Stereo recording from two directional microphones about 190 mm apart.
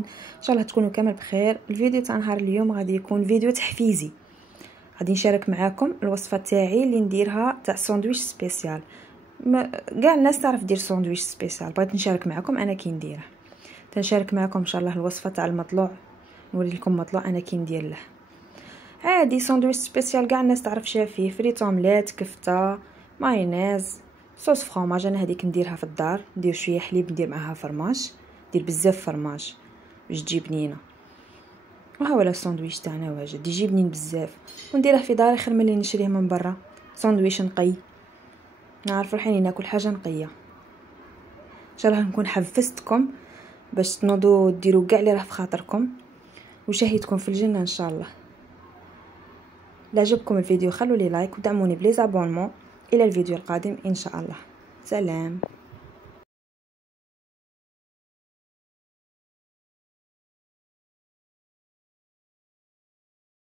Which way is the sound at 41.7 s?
15° right (ahead or behind).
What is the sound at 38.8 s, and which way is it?
Speech, 15° right (ahead or behind).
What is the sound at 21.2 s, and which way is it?
Speech, 10° right (ahead or behind).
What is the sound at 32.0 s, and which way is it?
Speech, 15° right (ahead or behind).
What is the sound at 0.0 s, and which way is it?
Speech, 20° right (ahead or behind).